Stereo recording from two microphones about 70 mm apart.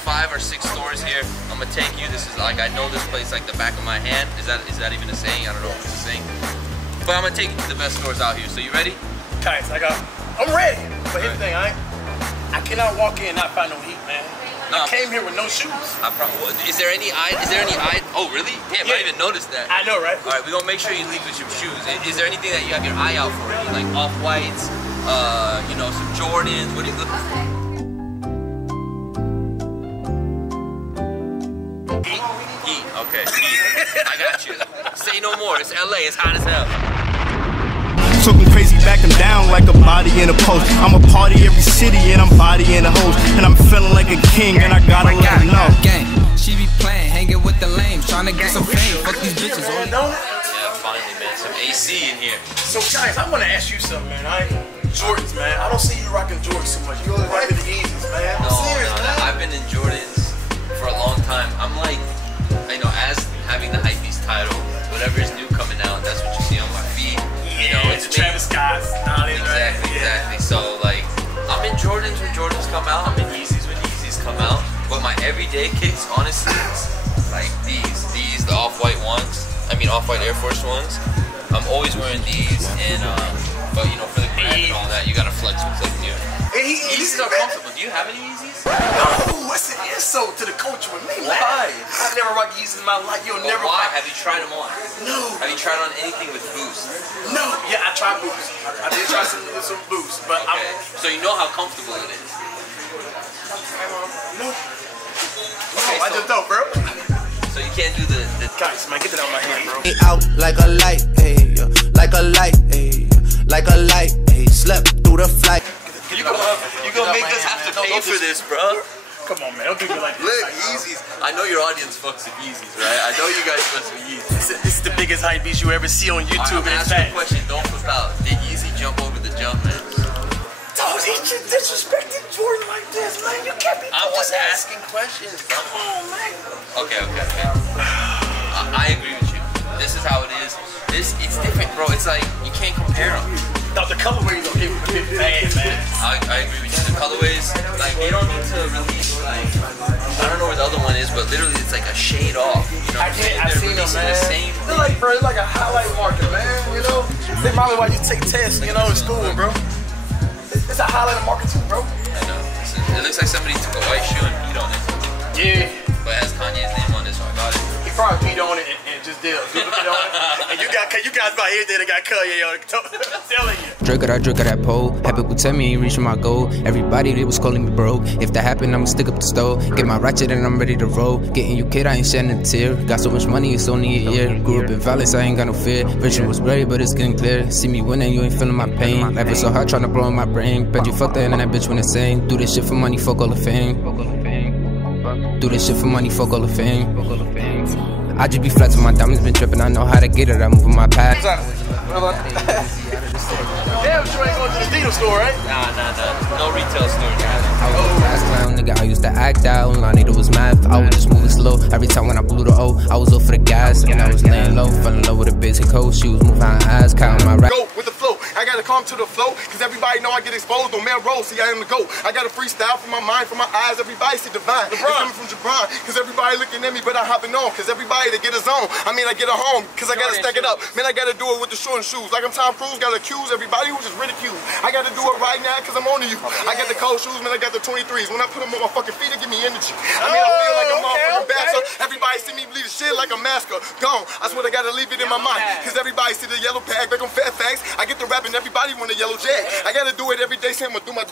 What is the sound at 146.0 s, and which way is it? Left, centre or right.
Music, centre.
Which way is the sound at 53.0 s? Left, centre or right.
Centre.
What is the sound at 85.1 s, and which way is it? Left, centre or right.
Music, centre.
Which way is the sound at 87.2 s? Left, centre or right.
Centre.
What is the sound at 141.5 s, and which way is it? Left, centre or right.
Music, centre.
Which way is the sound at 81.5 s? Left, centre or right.
Centre.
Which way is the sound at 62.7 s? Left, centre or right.
Centre.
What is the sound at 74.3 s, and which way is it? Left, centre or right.
Music, centre.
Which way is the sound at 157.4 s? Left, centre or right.
Centre.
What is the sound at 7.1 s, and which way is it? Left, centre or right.
Speech, centre.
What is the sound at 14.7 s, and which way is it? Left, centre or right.
Speech, centre.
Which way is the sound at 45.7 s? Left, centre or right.
Centre.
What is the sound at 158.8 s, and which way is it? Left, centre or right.
Music, centre.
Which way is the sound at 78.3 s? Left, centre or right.
Centre.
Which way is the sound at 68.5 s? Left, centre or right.
Centre.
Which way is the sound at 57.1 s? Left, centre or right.
Centre.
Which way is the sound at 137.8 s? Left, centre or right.
Centre.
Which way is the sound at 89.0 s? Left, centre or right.
Centre.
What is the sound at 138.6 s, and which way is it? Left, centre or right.
Music, centre.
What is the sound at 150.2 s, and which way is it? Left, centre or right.
Music, centre.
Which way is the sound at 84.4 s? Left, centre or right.
Centre.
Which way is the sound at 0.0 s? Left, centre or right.
Centre.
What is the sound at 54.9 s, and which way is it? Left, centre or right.
Music, centre.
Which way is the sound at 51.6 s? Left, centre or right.
Centre.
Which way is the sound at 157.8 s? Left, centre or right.
Right.